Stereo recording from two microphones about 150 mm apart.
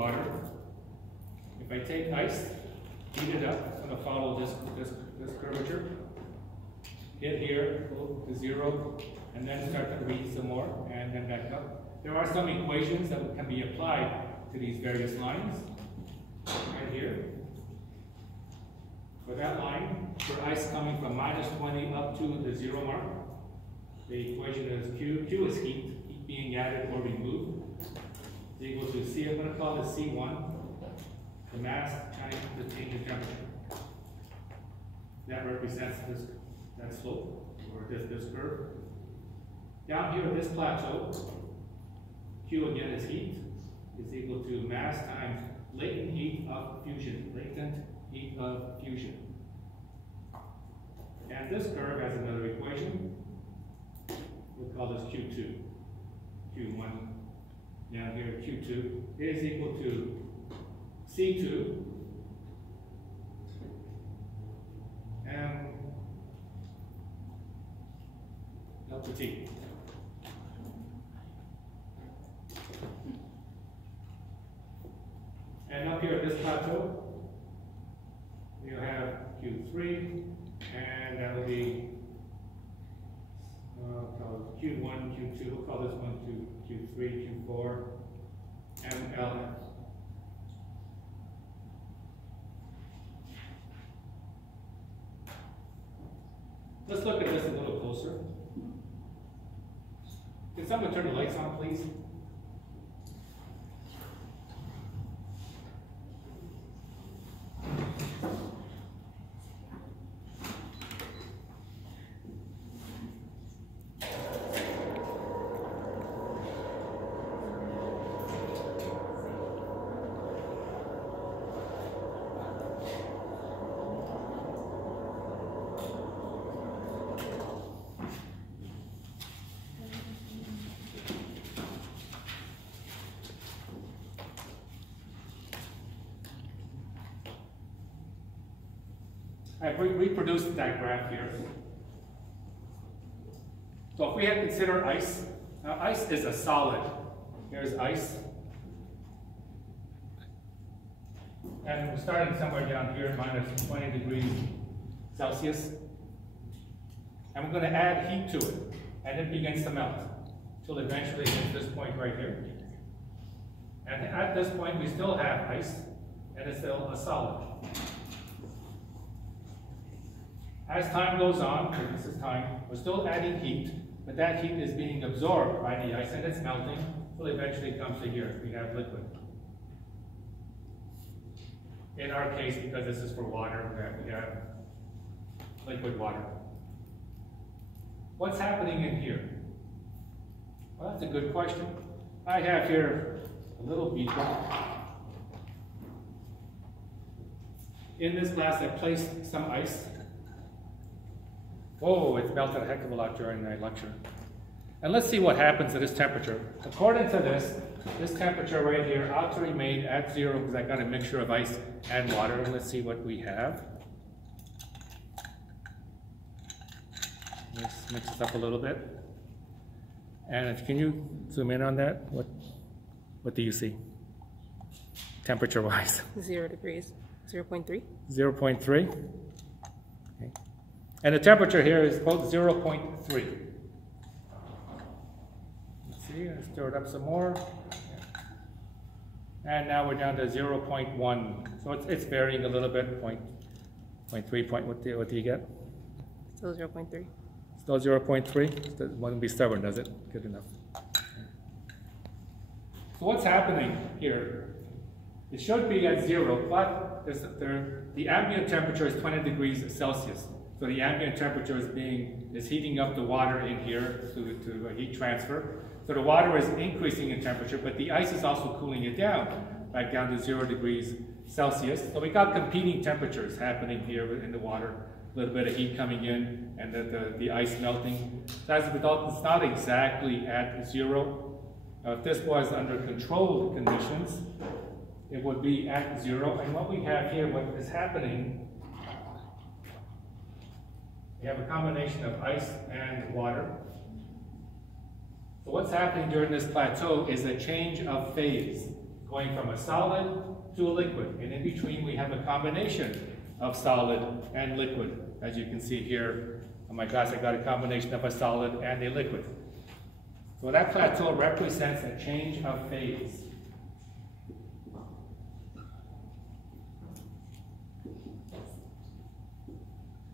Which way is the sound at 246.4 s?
5° right (ahead or behind).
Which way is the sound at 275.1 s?
10° right (ahead or behind).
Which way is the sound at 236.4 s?
10° right (ahead or behind).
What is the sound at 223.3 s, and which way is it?
Speech, 10° left (ahead or behind).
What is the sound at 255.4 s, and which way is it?
A man's voice, 5° right (ahead or behind).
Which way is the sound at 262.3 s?
5° right (ahead or behind).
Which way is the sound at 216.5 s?
5° right (ahead or behind).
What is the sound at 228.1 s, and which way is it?
Speech, 10° left (ahead or behind).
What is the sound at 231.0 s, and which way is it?
A man's voice, centre (ahead or behind).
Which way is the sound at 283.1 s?
25° right (ahead or behind).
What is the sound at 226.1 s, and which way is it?
Speech, 10° right (ahead or behind).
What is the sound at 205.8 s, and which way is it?
A man's voice, 10° right (ahead or behind).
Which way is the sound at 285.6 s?
5° right (ahead or behind).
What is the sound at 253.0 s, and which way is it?
Speech, 30° right (ahead or behind).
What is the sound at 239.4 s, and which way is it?
A man's voice, 5° right (ahead or behind).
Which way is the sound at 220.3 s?
5° right (ahead or behind).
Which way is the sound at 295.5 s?
5° right (ahead or behind).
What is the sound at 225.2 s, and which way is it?
Speech, 15° left (ahead or behind).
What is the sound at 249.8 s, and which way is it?
Speech, 10° right (ahead or behind).